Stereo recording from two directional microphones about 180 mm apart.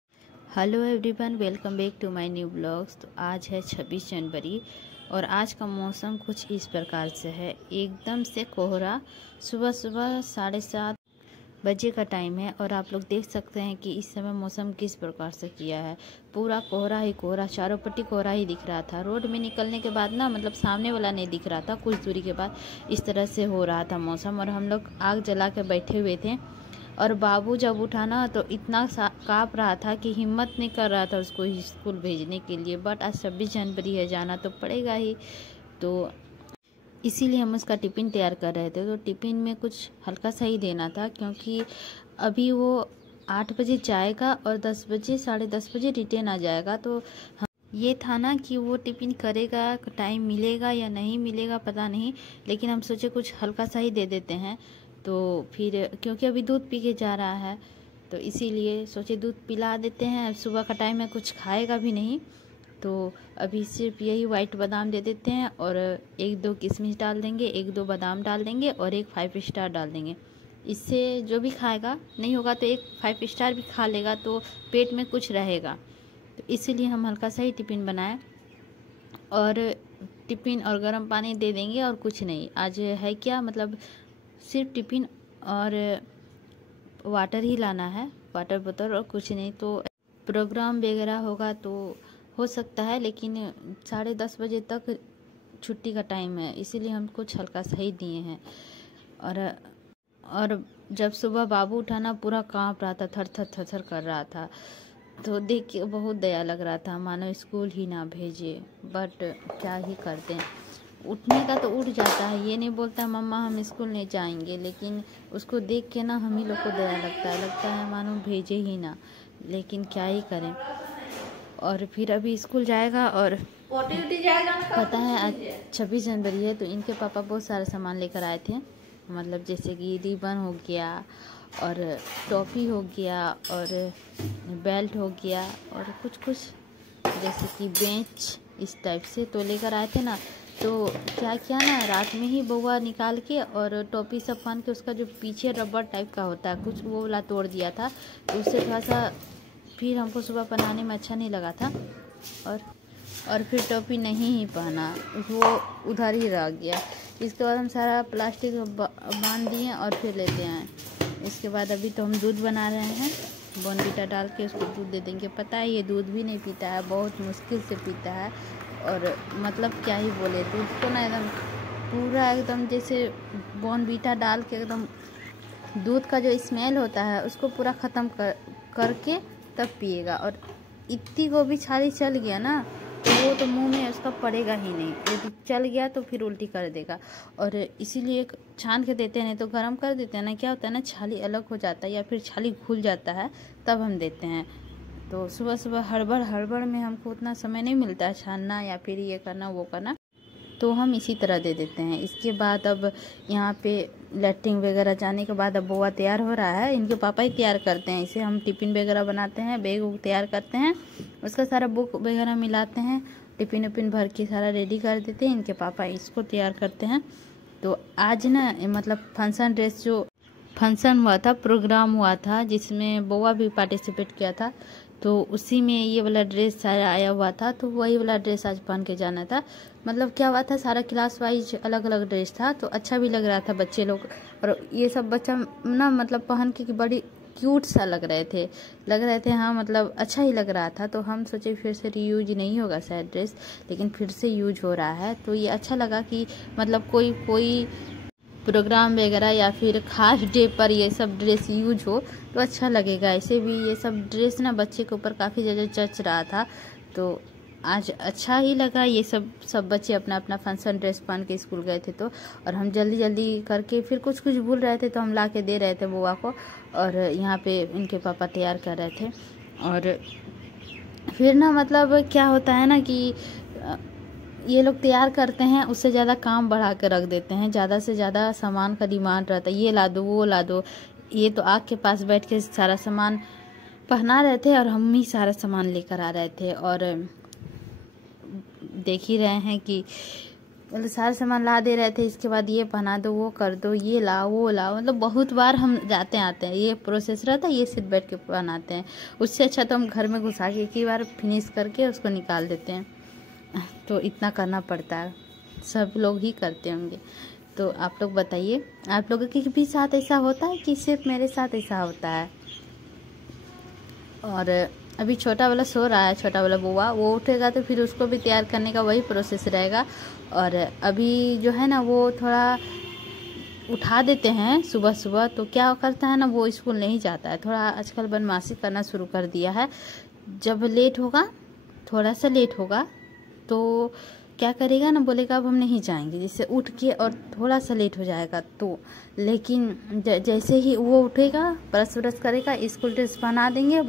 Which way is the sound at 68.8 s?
35° left (ahead or behind).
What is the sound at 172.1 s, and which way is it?
Speech, 20° left (ahead or behind).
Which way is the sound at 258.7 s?
35° left (ahead or behind).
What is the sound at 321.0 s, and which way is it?
A woman's voice, 20° left (ahead or behind).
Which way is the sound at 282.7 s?
20° left (ahead or behind).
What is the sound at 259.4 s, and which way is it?
A woman's voice, 20° left (ahead or behind).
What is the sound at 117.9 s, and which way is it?
A woman's voice, 30° left (ahead or behind).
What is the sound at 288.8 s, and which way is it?
A woman's voice, 30° left (ahead or behind).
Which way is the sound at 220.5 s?
40° left (ahead or behind).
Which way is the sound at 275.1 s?
20° left (ahead or behind).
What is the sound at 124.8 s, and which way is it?
A woman's voice, 30° left (ahead or behind).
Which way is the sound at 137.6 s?
25° left (ahead or behind).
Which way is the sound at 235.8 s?
15° left (ahead or behind).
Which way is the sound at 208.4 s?
25° left (ahead or behind).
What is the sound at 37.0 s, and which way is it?
A woman's voice, 40° left (ahead or behind).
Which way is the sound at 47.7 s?
45° left (ahead or behind).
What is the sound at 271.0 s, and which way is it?
A woman's voice, 20° left (ahead or behind).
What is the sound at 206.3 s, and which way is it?
Speech, 15° left (ahead or behind).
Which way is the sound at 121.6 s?
30° left (ahead or behind).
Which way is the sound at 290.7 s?
15° left (ahead or behind).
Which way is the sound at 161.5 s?
30° left (ahead or behind).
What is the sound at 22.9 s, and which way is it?
A woman's voice, 30° left (ahead or behind).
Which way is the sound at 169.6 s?
25° left (ahead or behind).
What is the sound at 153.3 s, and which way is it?
Speech, 25° left (ahead or behind).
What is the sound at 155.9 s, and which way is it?
Speech, 15° left (ahead or behind).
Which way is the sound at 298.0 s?
15° left (ahead or behind).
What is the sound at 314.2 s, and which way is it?
A woman's voice, 15° left (ahead or behind).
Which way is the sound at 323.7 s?
20° left (ahead or behind).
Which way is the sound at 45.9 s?
30° left (ahead or behind).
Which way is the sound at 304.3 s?
15° left (ahead or behind).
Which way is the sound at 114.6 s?
20° left (ahead or behind).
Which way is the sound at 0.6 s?
45° left (ahead or behind).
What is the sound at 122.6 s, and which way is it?
A woman's voice, 50° left (ahead or behind).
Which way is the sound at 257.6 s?
20° left (ahead or behind).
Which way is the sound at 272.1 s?
40° left (ahead or behind).